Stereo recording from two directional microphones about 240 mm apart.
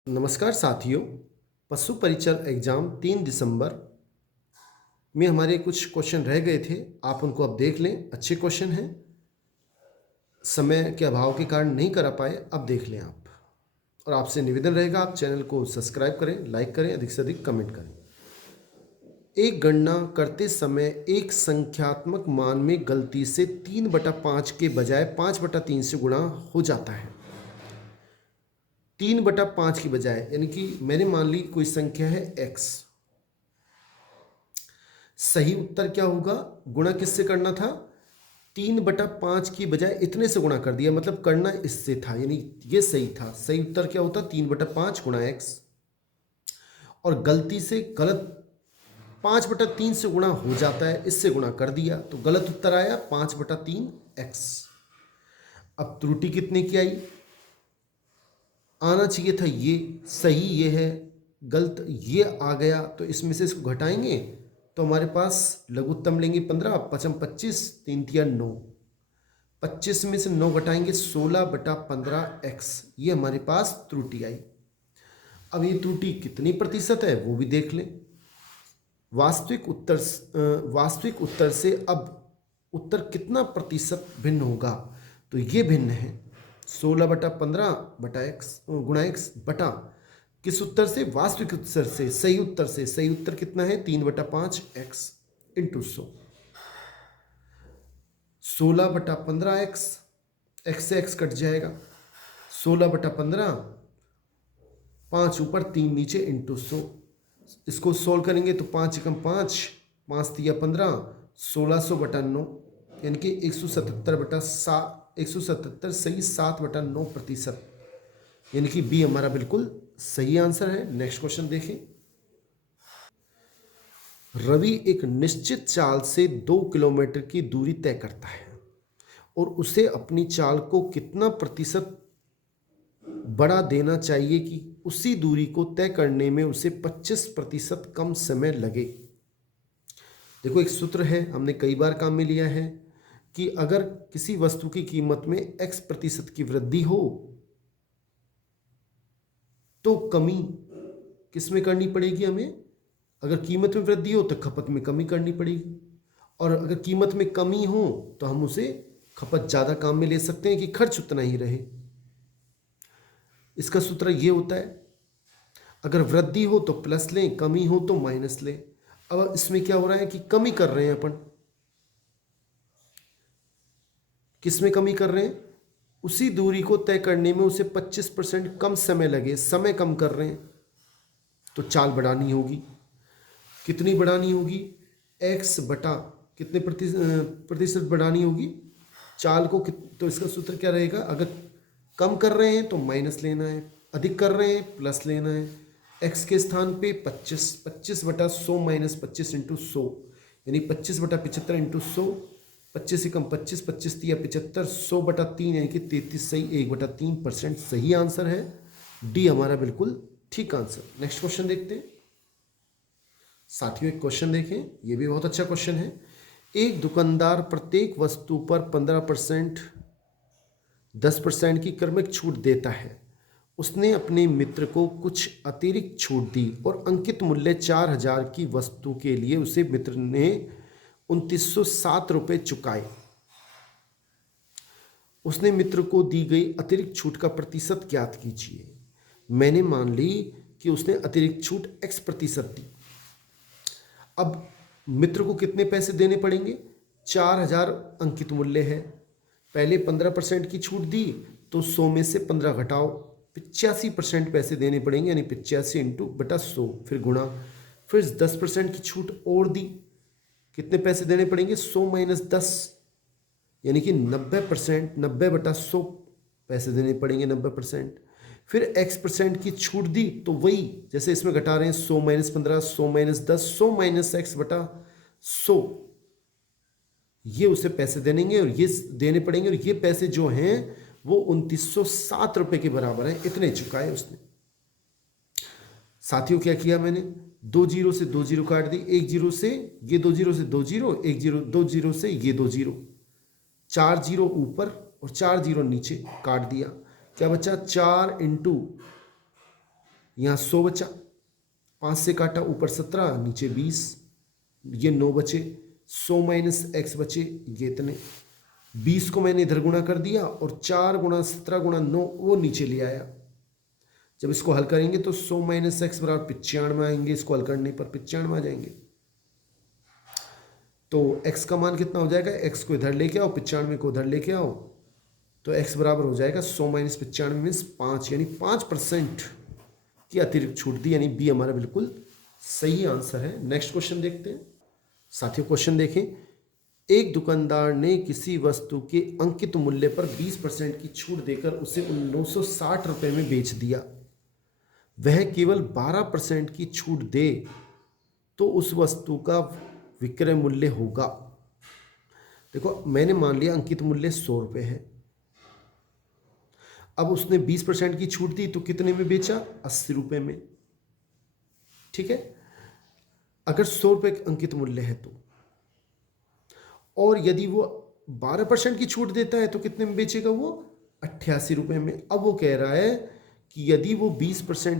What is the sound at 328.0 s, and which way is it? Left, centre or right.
Speech, left.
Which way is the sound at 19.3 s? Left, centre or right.
Left.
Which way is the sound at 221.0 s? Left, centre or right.
Left.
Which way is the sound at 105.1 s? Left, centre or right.
Left.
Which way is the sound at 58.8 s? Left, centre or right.
Left.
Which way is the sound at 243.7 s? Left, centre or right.
Left.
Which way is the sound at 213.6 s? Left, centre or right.
Left.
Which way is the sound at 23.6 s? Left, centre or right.
Left.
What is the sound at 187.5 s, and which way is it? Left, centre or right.
Speech, left.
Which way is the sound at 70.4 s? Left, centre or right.
Left.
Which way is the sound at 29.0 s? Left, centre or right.
Left.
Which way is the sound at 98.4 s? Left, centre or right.
Left.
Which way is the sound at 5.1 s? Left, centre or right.
Left.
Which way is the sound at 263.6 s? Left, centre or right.
Left.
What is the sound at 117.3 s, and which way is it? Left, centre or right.
A man's voice, left.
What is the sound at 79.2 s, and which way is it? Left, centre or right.
Speech, left.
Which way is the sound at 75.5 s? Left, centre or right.
Left.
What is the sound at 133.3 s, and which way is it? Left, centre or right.
A man's voice, left.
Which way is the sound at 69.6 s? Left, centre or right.
Left.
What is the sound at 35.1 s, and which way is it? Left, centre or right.
Speech, left.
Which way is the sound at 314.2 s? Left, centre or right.
Left.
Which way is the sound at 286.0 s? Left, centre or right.
Left.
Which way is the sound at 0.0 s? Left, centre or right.
Left.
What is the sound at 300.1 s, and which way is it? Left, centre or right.
A man's voice, left.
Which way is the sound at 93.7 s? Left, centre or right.
Left.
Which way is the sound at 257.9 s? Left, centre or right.
Left.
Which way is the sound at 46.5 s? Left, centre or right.
Left.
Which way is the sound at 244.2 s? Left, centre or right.
Left.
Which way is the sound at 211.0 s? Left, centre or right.
Left.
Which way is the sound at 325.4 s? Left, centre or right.
Left.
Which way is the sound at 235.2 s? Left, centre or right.
Left.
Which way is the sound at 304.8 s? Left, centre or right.
Left.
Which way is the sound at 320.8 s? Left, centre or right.
Left.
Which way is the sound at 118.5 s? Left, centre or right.
Left.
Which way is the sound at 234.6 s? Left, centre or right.
Left.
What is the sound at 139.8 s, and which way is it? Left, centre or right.
Clicking, left.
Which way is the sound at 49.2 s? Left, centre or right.
Left.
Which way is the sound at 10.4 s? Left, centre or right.
Left.